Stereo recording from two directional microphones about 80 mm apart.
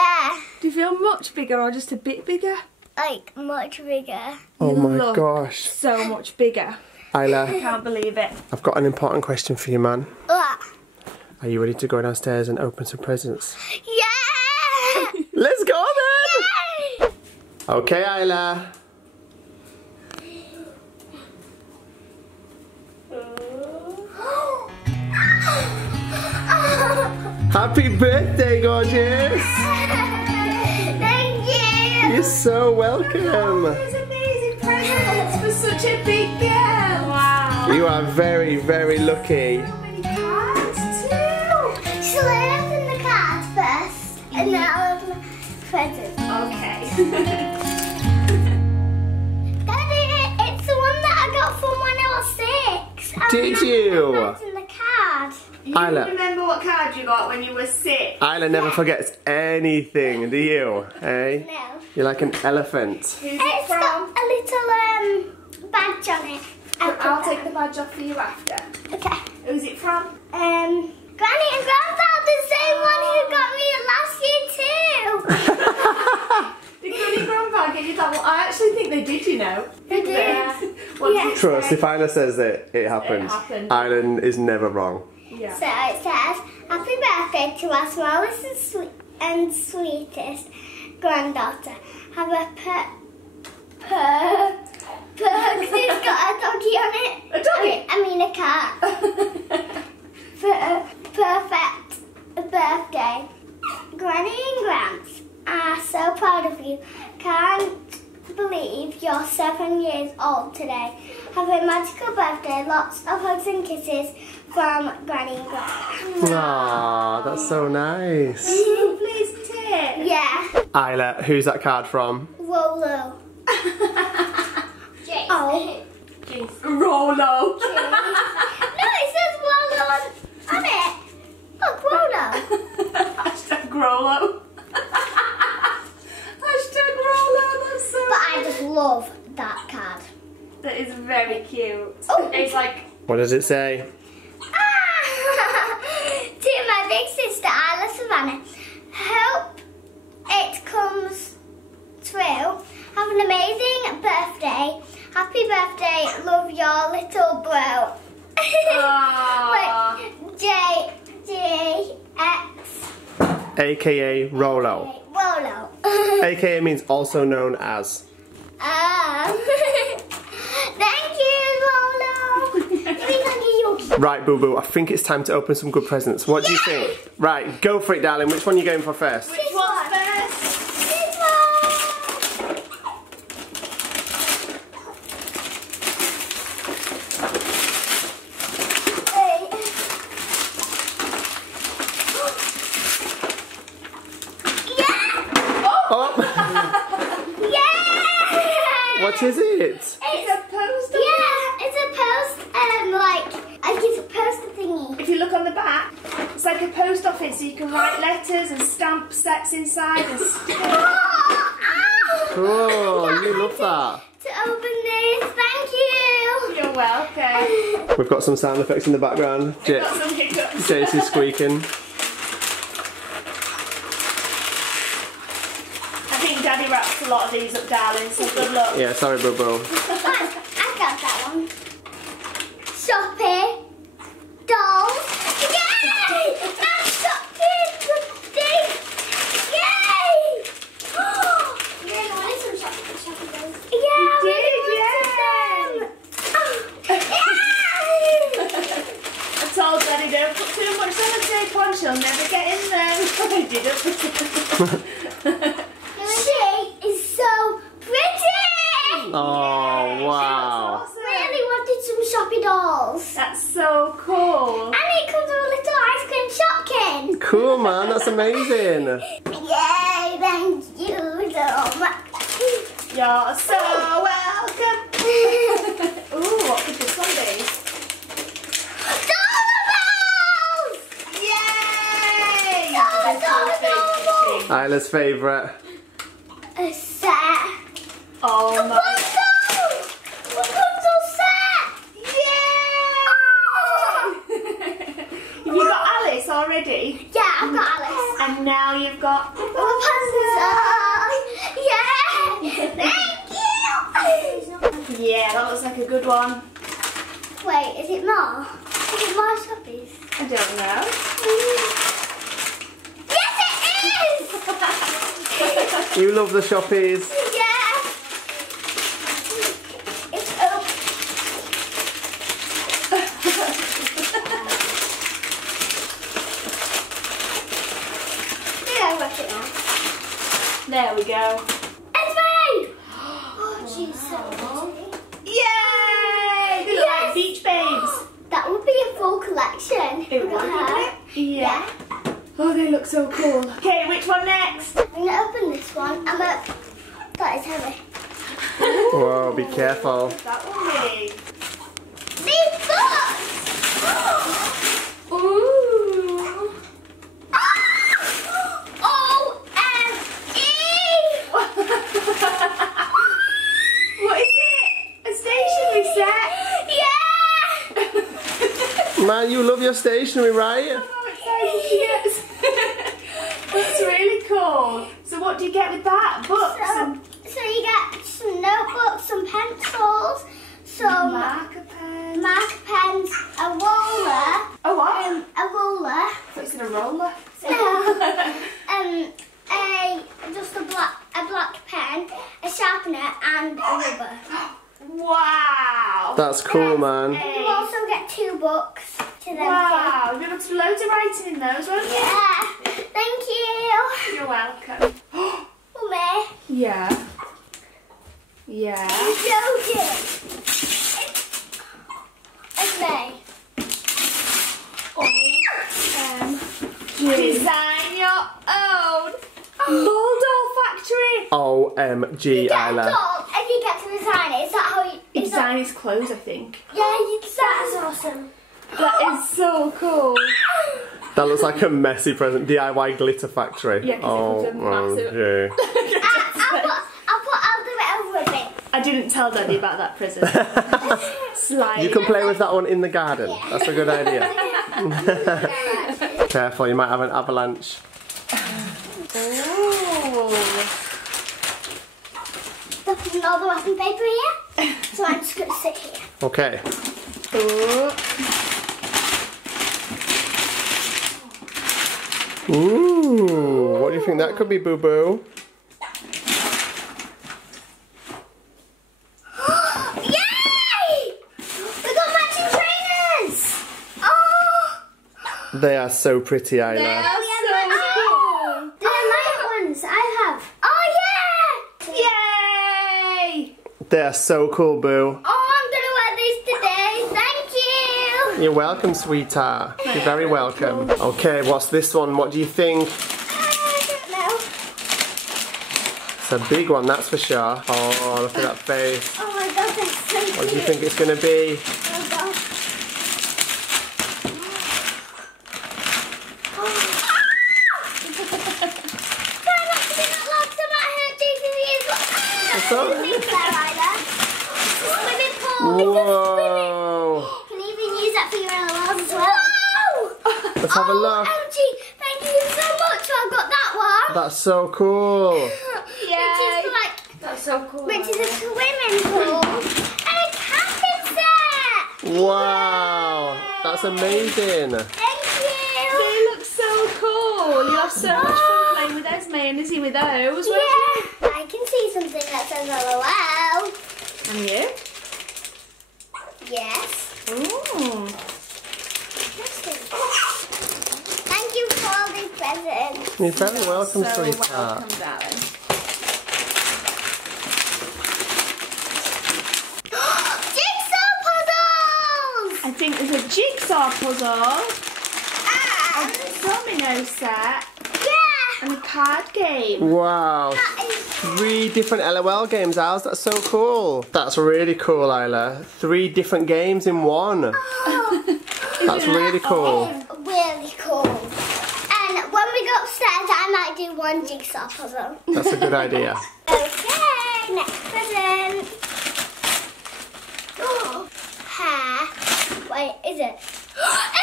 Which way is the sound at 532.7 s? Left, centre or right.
Right.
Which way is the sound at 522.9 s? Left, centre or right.
Centre.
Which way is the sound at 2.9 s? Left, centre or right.
Centre.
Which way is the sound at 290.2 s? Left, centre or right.
Centre.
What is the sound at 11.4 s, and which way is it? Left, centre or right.
Speech, centre.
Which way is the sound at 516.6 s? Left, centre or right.
Right.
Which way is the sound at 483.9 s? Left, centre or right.
Centre.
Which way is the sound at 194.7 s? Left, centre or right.
Centre.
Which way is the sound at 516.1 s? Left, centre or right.
Right.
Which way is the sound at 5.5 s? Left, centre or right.
Right.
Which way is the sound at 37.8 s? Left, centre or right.
Right.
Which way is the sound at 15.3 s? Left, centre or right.
Centre.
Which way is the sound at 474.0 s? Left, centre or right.
Centre.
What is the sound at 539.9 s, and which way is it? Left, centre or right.
A woman's voice, right.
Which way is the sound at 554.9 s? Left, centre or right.
Right.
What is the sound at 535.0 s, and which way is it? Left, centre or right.
Children playing, centre.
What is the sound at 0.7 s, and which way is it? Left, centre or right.
Speech, right.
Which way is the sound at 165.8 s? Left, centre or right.
Centre.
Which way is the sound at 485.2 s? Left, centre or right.
Centre.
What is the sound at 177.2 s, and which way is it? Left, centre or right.
Speech, right.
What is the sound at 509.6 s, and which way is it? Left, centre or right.
Children playing, centre.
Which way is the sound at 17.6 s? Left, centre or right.
Right.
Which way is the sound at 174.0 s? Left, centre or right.
Right.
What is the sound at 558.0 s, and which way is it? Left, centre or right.
Typewriter, right.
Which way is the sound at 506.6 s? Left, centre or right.
Centre.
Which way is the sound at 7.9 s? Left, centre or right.
Centre.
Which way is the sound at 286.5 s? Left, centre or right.
Centre.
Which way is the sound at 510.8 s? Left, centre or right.
Centre.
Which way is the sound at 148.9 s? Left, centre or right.
Centre.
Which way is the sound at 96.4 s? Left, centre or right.
Centre.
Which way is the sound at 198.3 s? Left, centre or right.
Centre.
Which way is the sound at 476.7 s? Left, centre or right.
Right.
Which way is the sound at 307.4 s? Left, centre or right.
Centre.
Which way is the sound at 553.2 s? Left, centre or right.
Right.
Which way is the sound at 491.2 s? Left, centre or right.
Right.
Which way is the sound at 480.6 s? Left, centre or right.
Centre.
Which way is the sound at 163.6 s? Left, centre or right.
Centre.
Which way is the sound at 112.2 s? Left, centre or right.
Centre.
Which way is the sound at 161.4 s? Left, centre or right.
Centre.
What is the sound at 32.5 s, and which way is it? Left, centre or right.
Speech, right.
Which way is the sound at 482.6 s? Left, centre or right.
Right.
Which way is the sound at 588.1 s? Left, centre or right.
Centre.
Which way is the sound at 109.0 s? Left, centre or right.
Centre.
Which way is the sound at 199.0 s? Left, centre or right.
Centre.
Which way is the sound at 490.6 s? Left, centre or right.
Right.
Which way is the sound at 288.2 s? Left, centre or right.
Centre.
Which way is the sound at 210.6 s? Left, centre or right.
Centre.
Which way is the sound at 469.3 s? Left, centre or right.
Centre.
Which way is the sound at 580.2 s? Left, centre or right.
Centre.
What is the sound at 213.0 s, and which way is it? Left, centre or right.
A child's voice, centre.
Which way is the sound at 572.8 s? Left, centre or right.
Centre.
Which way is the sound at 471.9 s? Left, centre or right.
Right.